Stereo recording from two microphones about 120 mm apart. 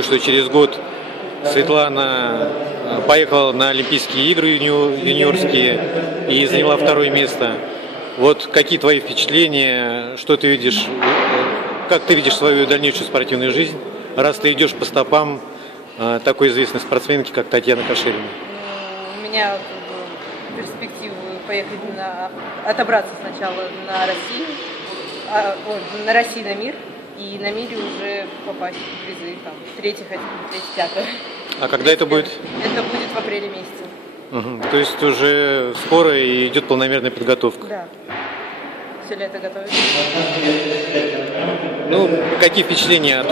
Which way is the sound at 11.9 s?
50° right (ahead or behind).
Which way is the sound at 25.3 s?
10° right (ahead or behind).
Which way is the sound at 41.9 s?
50° right (ahead or behind).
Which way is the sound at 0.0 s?
50° right (ahead or behind).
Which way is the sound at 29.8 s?
10° right (ahead or behind).